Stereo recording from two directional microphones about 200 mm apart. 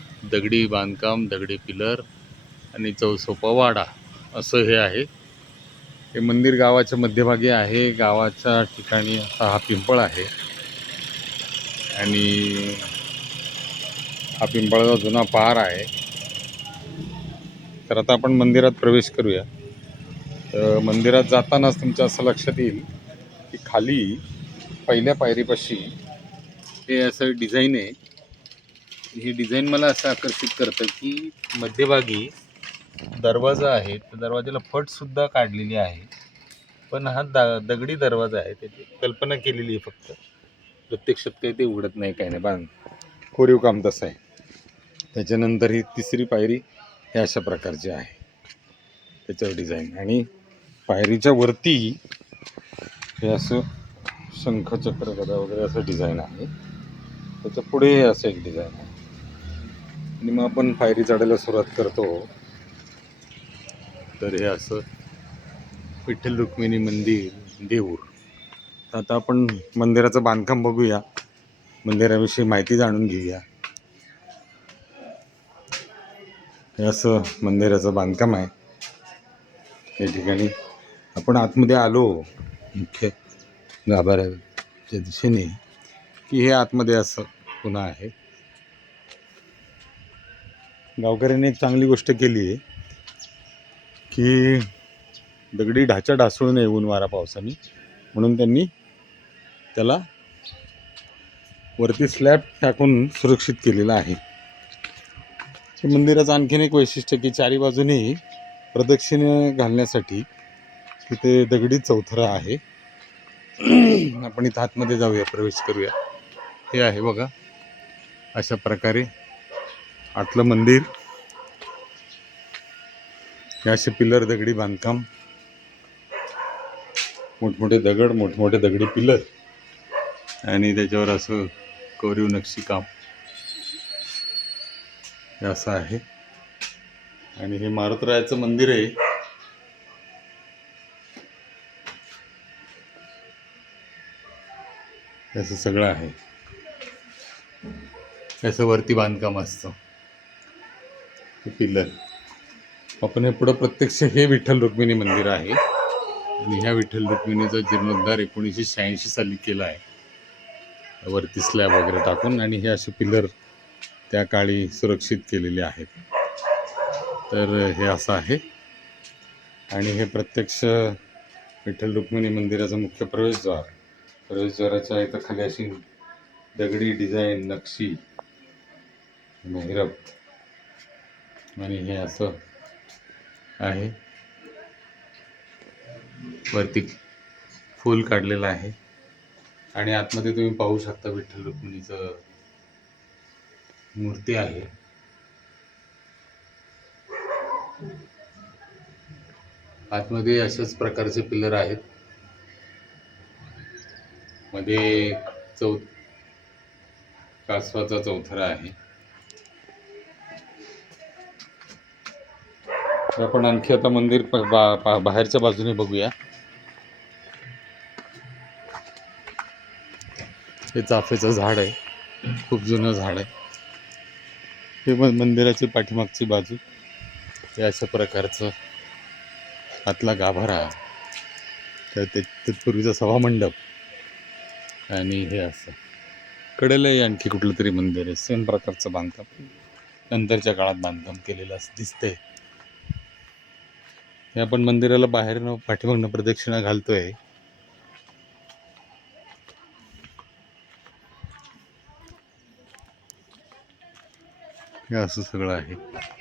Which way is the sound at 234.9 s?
30° left (ahead or behind).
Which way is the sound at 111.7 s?
35° left (ahead or behind).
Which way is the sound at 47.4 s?
Centre (ahead or behind).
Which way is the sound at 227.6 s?
25° left (ahead or behind).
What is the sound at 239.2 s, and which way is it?
A man's voice, 10° left (ahead or behind).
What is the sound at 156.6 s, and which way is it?
Speech, 5° left (ahead or behind).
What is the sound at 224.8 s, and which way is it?
Speech, 10° left (ahead or behind).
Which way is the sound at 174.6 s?
5° left (ahead or behind).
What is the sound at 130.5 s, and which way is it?
Speech, 10° left (ahead or behind).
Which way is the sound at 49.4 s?
5° left (ahead or behind).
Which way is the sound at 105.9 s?
20° left (ahead or behind).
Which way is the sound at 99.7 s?
35° left (ahead or behind).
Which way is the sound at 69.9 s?
10° left (ahead or behind).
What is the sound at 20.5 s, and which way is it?
Speech, 5° left (ahead or behind).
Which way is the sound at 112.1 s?
15° left (ahead or behind).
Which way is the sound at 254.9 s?
5° left (ahead or behind).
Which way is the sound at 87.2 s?
5° left (ahead or behind).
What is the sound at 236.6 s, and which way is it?
Speech, 40° left (ahead or behind).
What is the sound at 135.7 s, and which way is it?
Speech, 5° left (ahead or behind).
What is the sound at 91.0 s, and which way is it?
Speech, 25° left (ahead or behind).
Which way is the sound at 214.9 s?
5° left (ahead or behind).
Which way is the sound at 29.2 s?
5° left (ahead or behind).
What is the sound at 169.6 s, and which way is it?
Speech, 15° left (ahead or behind).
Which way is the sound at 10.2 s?
55° left (ahead or behind).